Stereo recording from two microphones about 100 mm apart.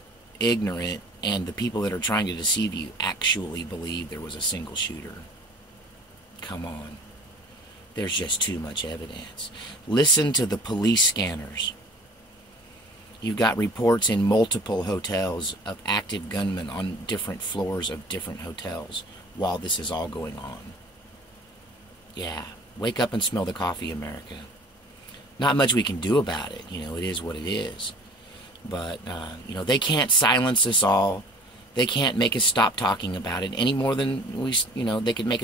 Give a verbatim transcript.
ignorant, and the people that are trying to deceive you actually believe there was a single shooter. Come on. There's just too much evidence. Listen to the police scanners. You've got reports in multiple hotels of active gunmen on different floors of different hotels while this is all going on. Yeah, wake up and smell the coffee, America. Not much we can do about it. You know, it is what it is. But, uh, you know, they can't silence us all. They can't make us stop talking about it any more than we, you know, they could make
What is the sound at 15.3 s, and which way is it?
Speech, 50° left (ahead or behind).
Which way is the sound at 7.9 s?
50° left (ahead or behind).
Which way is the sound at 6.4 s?
45° left (ahead or behind).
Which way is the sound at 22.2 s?
45° left (ahead or behind).